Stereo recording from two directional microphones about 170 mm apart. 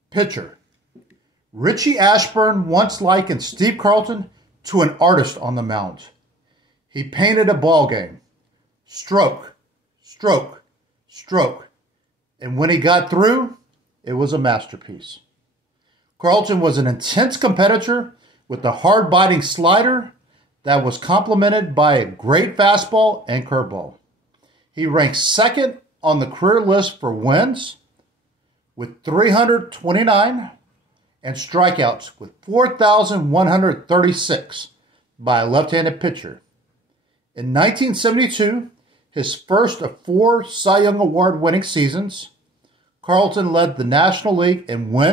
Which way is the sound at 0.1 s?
25° right (ahead or behind).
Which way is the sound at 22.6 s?
25° right (ahead or behind).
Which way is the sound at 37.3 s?
30° right (ahead or behind).